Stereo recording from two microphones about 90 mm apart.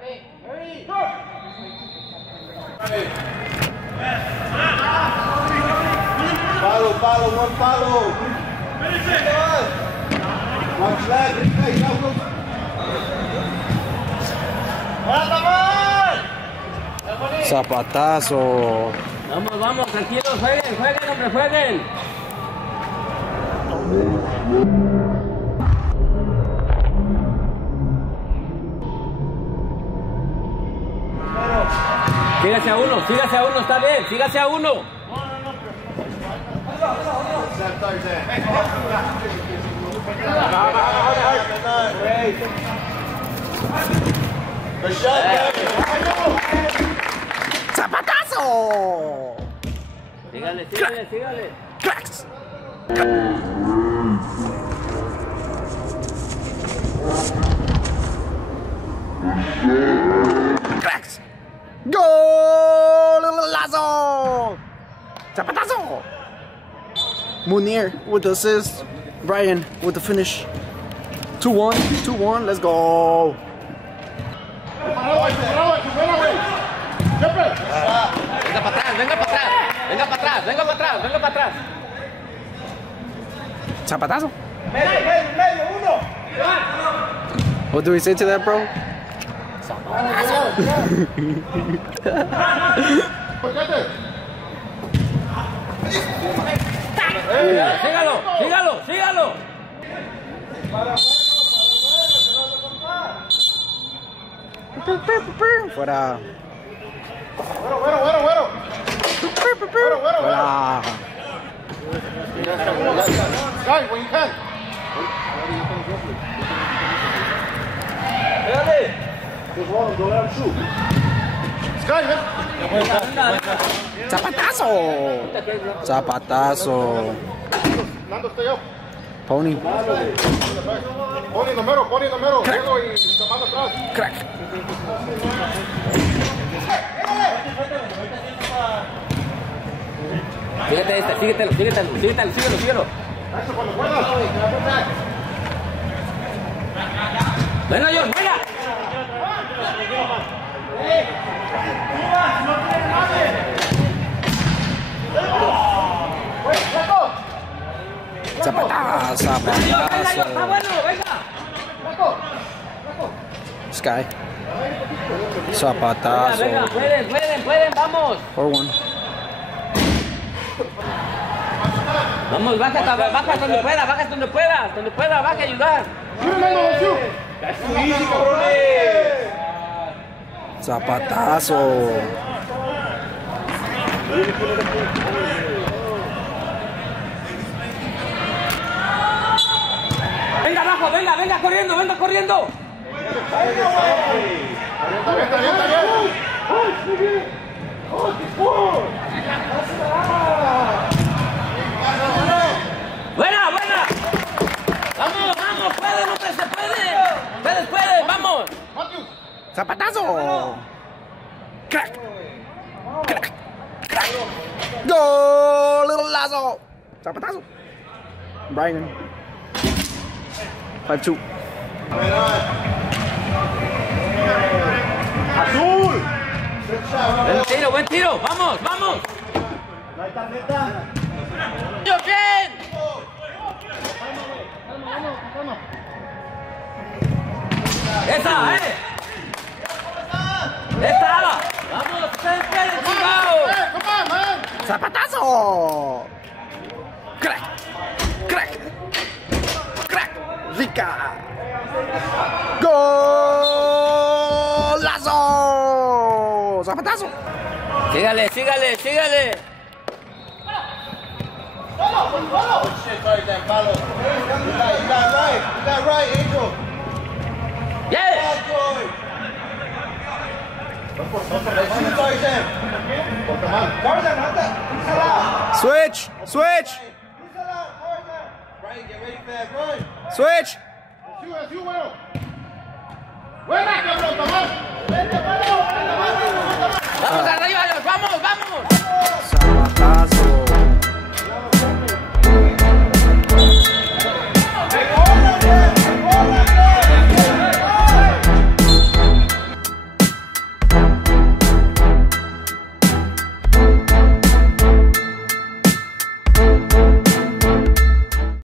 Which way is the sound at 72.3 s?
Centre (ahead or behind).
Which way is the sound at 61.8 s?
Centre (ahead or behind).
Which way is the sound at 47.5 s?
Centre (ahead or behind).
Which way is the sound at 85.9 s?
Centre (ahead or behind).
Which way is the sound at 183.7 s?
Centre (ahead or behind).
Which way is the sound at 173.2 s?
Centre (ahead or behind).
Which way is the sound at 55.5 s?
35° right (ahead or behind).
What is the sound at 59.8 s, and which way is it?
Cattle, 15° left (ahead or behind).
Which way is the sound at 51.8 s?
Centre (ahead or behind).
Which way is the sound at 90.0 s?
5° left (ahead or behind).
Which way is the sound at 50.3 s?
20° left (ahead or behind).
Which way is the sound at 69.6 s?
20° right (ahead or behind).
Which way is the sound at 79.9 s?
15° left (ahead or behind).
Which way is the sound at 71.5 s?
10° right (ahead or behind).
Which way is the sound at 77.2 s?
5° right (ahead or behind).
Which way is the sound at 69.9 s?
Centre (ahead or behind).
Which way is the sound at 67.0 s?
Centre (ahead or behind).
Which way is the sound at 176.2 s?
5° right (ahead or behind).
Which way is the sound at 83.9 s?
Centre (ahead or behind).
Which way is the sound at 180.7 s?
Centre (ahead or behind).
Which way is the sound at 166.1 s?
Centre (ahead or behind).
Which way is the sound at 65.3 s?
Centre (ahead or behind).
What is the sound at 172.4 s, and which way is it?
Speech, 15° left (ahead or behind).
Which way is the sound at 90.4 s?
15° right (ahead or behind).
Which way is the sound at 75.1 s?
10° right (ahead or behind).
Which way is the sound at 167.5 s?
10° left (ahead or behind).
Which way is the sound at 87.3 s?
Centre (ahead or behind).